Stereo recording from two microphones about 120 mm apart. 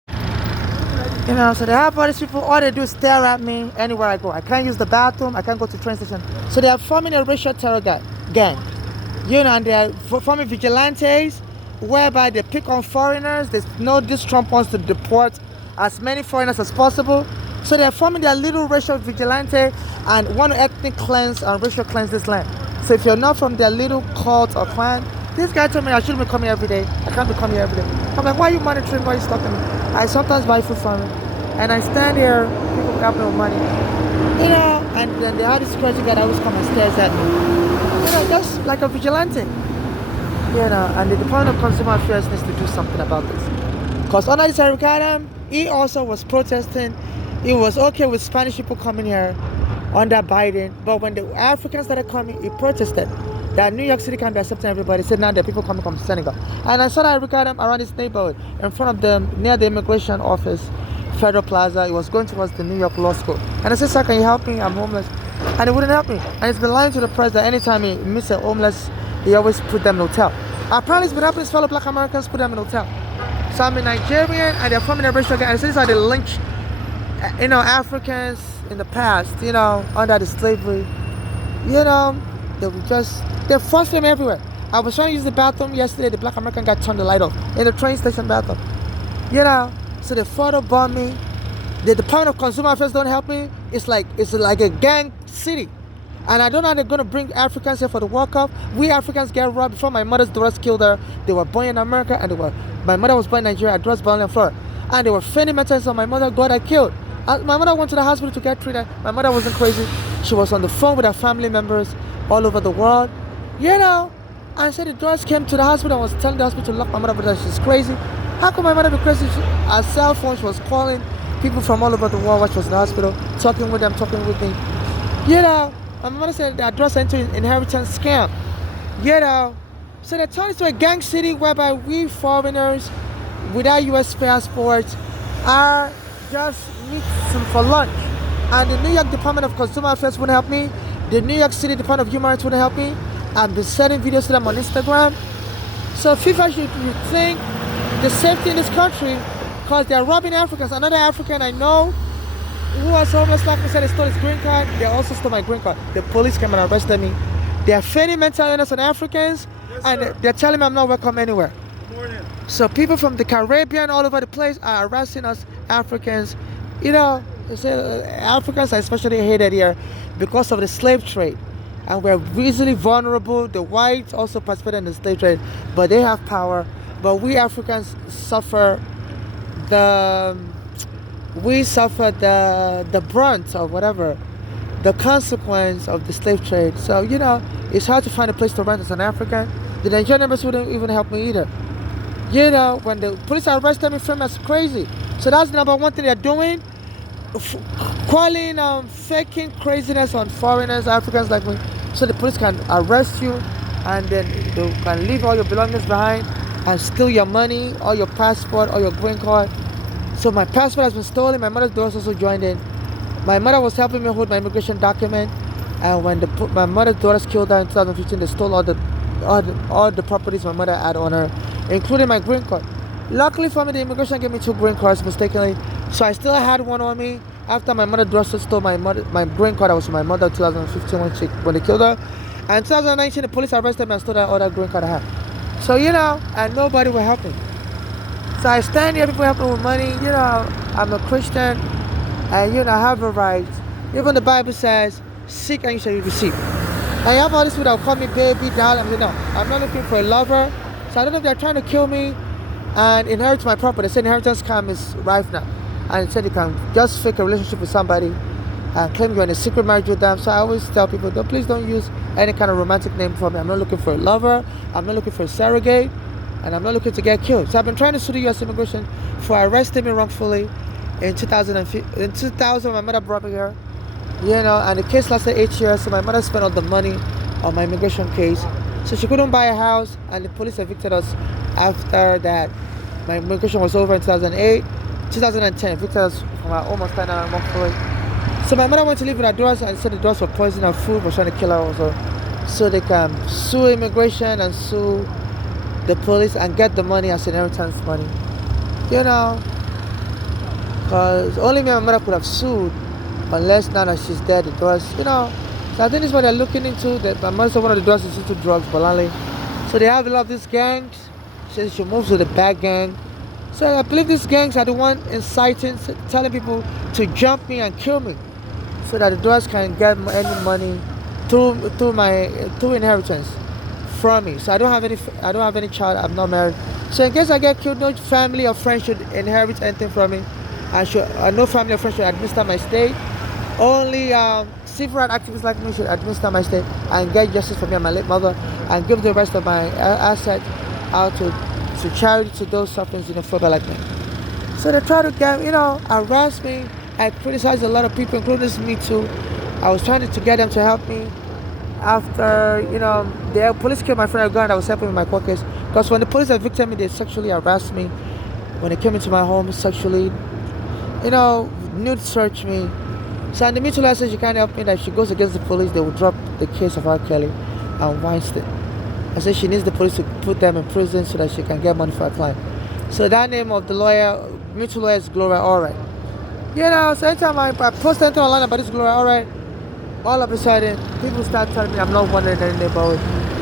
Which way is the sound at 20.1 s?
30° left (ahead or behind).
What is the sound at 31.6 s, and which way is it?
A woman's voice, 15° left (ahead or behind).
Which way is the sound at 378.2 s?
45° left (ahead or behind).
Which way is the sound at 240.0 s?
20° left (ahead or behind).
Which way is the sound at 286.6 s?
15° left (ahead or behind).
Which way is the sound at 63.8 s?
25° left (ahead or behind).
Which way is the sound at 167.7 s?
50° left (ahead or behind).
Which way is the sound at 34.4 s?
55° left (ahead or behind).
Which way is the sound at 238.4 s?
5° left (ahead or behind).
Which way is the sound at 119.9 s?
35° left (ahead or behind).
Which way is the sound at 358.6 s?
55° left (ahead or behind).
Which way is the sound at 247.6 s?
45° left (ahead or behind).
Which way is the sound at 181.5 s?
65° left (ahead or behind).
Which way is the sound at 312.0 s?
60° left (ahead or behind).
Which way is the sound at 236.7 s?
90° left.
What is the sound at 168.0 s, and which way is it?
Speech, 60° left (ahead or behind).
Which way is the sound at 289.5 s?
50° left (ahead or behind).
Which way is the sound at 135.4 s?
25° left (ahead or behind).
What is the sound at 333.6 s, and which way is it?
Speech, 65° left (ahead or behind).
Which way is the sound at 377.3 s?
25° left (ahead or behind).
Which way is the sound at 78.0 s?
Centre (ahead or behind).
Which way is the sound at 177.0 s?
60° left (ahead or behind).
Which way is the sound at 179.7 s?
60° left (ahead or behind).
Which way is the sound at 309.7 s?
75° left (ahead or behind).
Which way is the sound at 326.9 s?
40° left (ahead or behind).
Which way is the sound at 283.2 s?
50° left (ahead or behind).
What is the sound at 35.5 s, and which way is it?
Speech, 50° left (ahead or behind).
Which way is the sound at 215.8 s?
55° left (ahead or behind).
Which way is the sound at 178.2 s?
45° left (ahead or behind).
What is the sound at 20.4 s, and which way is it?
Speech, 45° left (ahead or behind).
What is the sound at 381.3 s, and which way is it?
Speech, 25° left (ahead or behind).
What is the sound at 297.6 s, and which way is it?
Speech, 20° left (ahead or behind).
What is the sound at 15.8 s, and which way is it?
Speech, 10° left (ahead or behind).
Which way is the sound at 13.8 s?
45° left (ahead or behind).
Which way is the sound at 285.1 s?
65° left (ahead or behind).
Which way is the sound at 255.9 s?
10° left (ahead or behind).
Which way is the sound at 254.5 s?
35° left (ahead or behind).